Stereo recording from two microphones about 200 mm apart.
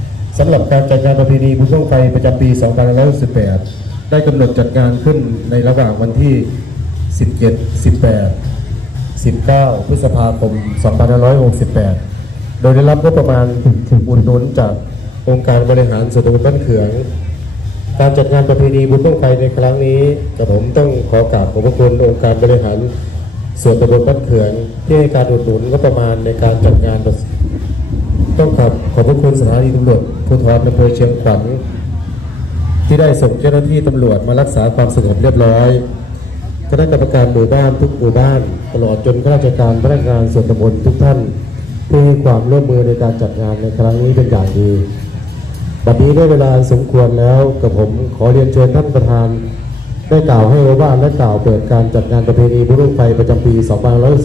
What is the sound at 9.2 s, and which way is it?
Speech, 40° right (ahead or behind).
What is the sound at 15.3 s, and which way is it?
A man's voice, 45° left (ahead or behind).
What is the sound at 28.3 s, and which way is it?
A man's voice, 40° left (ahead or behind).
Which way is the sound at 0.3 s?
40° right (ahead or behind).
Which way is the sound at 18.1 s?
40° left (ahead or behind).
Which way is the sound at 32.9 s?
60° left (ahead or behind).